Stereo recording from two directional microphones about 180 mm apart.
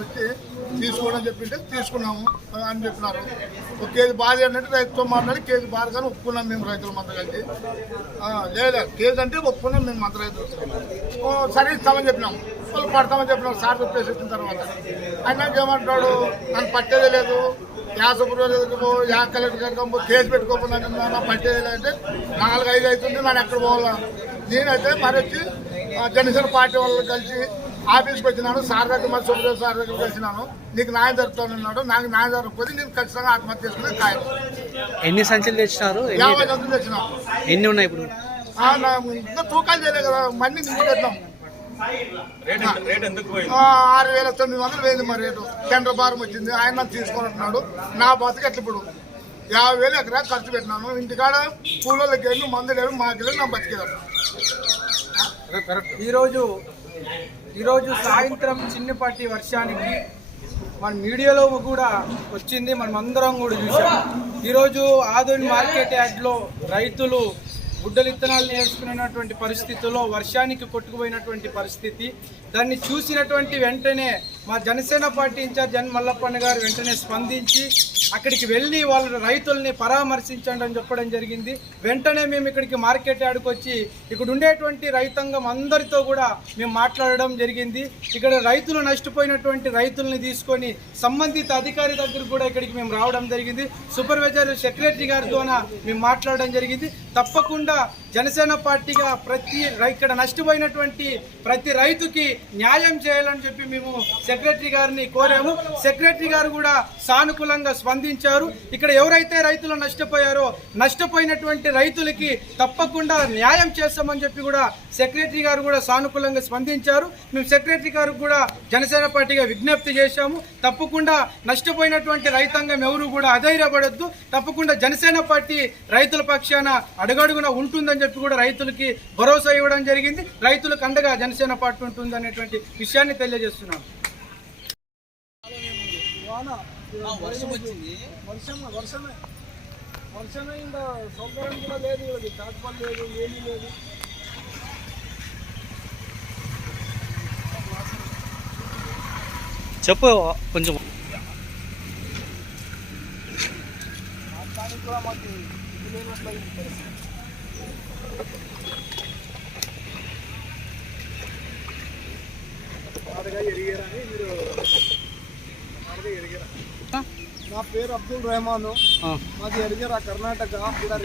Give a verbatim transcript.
తీసుకోవడం చెప్పింటే తీసుకున్నాము అని చెప్పినారు. ఒక కేజీ బాధ అంటే రైతుతో మాట్లాడి కేజీ బాధ కానీ ఒప్పుకున్నాం మేము రైతులు మంత కలిసి. లేదా కేజీ అంటే ఒప్పుకున్నాం మేము మంత రైతులు. సరే ఇస్తామని చెప్పినాము, వాళ్ళు పడతామని చెప్పినాం. సార్ చెప్పేసి వచ్చిన తర్వాత ఆయన ఏమంటాడు, నన్ను పట్టేదే లేదు, గ్యాస్ లేదు, యా కలెక్టర్ గారికి కేసు పెట్టుకోకుండా నా పట్టేది లేదంటే నాలుగు ఐదు అవుతుంది, నన్ను ఎక్కడ పోవాలా. నేనైతే మరి వచ్చి జనసేన పార్టీ వాళ్ళు కలిసి ఆఫీస్కి వచ్చినాను. సార్ దగ్గర మరి సుబ్రహ్మణ్యం సార్ దగ్గర కలిసినాను. నీకు న్యాయం జరుగుతానన్నాడు. నాకు న్యాయం జరగకపోతే నేను ఖచ్చితంగా ఆత్మహత్య చేసుకునే ఖాయం. ఎన్ని సంచులు తెచ్చినారు? యాభై సంచులు తెచ్చినాం. ఎన్ని ఉన్నాయి ఇప్పుడు? ఇంకా తూకాలు చేయలేదు కదా, మళ్ళీ ఇంటికి పెట్టినాం. ఆరు వేల తొమ్మిది వందలు వేయింది మరి రేటు. టెండర్ భారం వచ్చింది, ఆయన తీసుకుంటున్నాడు. నా బతుకు ఎట్లా ఇప్పుడు యాభై వేలు ఎకరా ఖర్చు పెట్టినాను. ఇంటికాడ కూలోళ్ళకి వెళ్ళి మందు లేదు, మాకు వెళ్ళి నా బతికేదాను. ఈరోజు ఈరోజు సాయంత్రం చిన్నపాటి వర్షానికి మన మీడియాలో కూడా వచ్చింది, మనం అందరం కూడా చూసాం. ఈరోజు ఆదోని మార్కెట్ యార్డ్లో రైతులు గుడ్డలు ఇత్తనాలు నేర్చుకున్నటువంటి పరిస్థితుల్లో వర్షానికి కొట్టుకుపోయినటువంటి పరిస్థితి. దాన్ని చూసినటువంటి వెంటనే మా జనసేన పార్టీ ఇన్ఛార్జ్ జన్ మల్లప్పన్న గారు వెంటనే స్పందించి అక్కడికి వెళ్ళి వాళ్ళ రైతుల్ని పరామర్శించండి అని చెప్పడం జరిగింది. వెంటనే మేము ఇక్కడికి మార్కెట్ యార్డ్కి వచ్చి ఇక్కడ ఉండేటువంటి రైతాంగం అందరితో కూడా మేము మాట్లాడడం జరిగింది. ఇక్కడ రైతులు నష్టపోయినటువంటి రైతుల్ని తీసుకొని సంబంధిత అధికారి దగ్గర కూడా ఇక్కడికి మేము రావడం జరిగింది. సూపర్వైజర్ సెక్రటరీ గారితో మేము మాట్లాడడం జరిగింది. తప్పకుండా జనసేన పార్టీగా ప్రతి ఇక్కడ నష్టపోయినటువంటి ప్రతి రైతుకి న్యాయం చేయాలని చెప్పి మేము సెక్రటరీ గారిని కోరాము. సెక్రటరీ గారు కూడా సానుకూలంగా స్పందించారు. ఇక్కడ ఎవరైతే రైతులు నష్టపోయారో నష్టపోయినటువంటి రైతులకి తప్పకుండా న్యాయం చేస్తామని చెప్పి కూడా సెక్రటరీ గారు కూడా సానుకూలంగా స్పందించారు. మేము సెక్రటరీ గారు కూడా జనసేన పార్టీగా విజ్ఞప్తి చేశాము. తప్పకుండా నష్టపోయినటువంటి రైతాంగం ఎవరు కూడా అధైర్యపడద్దు, తప్పకుండా జనసేన పార్టీ రైతుల పక్షాన అడుగడుగున ఉంటుందని చెప్పి కూడా రైతులకి భరోసా ఇవ్వడం జరిగింది. రైతులకు అండగా జనసేన పార్టీ ఉంటుంది అనేటువంటి విషయాన్ని తెలియజేస్తున్నాం. వర్షమే వర్షమే ఇంకా సౌకర్యం కూడా లేదు, కాకపోతే లేదు, ఏమీ లేదు. చెప్పు కొంచెం కూడా మాకు ఇది లేనట్లు నా పేరు అబ్దుల్ రెహమాను, మాది ఎరిగేరా, కర్ణాటక.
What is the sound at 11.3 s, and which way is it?
A man's voice, 10° right (ahead or behind).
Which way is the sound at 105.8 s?
15° right (ahead or behind).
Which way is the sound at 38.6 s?
5° right (ahead or behind).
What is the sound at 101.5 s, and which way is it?
A man's voice, 30° right (ahead or behind).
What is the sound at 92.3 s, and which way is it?
Speech, 10° right (ahead or behind).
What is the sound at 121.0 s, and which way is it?
A woman's voice, 15° right (ahead or behind).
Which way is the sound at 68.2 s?
15° right (ahead or behind).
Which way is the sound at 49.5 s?
Centre (ahead or behind).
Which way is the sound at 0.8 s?
Centre (ahead or behind).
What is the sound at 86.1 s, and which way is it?
Speech, 10° right (ahead or behind).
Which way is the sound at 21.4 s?
5° right (ahead or behind).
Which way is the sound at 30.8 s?
5° right (ahead or behind).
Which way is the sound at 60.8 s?
10° right (ahead or behind).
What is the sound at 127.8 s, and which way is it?
A woman's voice, 10° right (ahead or behind).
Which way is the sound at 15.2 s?
5° right (ahead or behind).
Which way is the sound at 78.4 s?
10° right (ahead or behind).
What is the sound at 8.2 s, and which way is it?
A man's voice, centre (ahead or behind).